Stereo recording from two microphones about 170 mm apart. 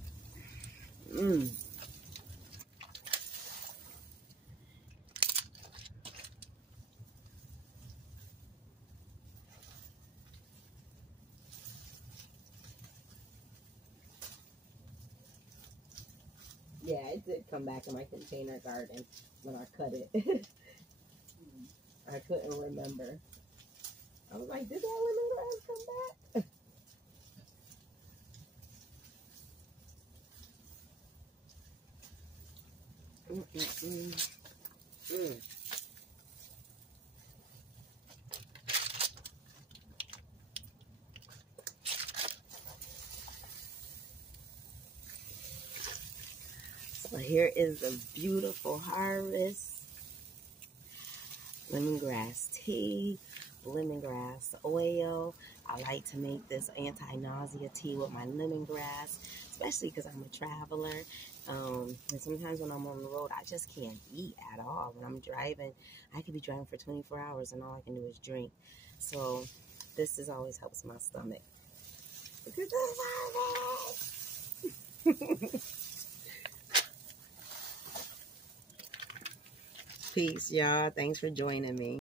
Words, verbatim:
Mmm. Yeah, it did come back in my container garden when I cut it. I couldn't remember. I was like, did that little ass come back? Mm -mm -mm. Mm. So here is a beautiful harvest. Lemongrass tea, lemongrass oil. I like to make this anti-nausea tea with my lemongrass, especially because I'm a traveler. Um, and sometimes when I'm on the road, I just can't eat at all. When I'm driving, I could be driving for twenty-four hours and all I can do is drink. So this is always helps my stomach. Because this harvest. Peace, y'all. Thanks for joining me.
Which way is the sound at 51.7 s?
15° left (ahead or behind).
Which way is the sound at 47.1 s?
15° left (ahead or behind).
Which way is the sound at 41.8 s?
35° right (ahead or behind).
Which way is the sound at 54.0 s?
15° left (ahead or behind).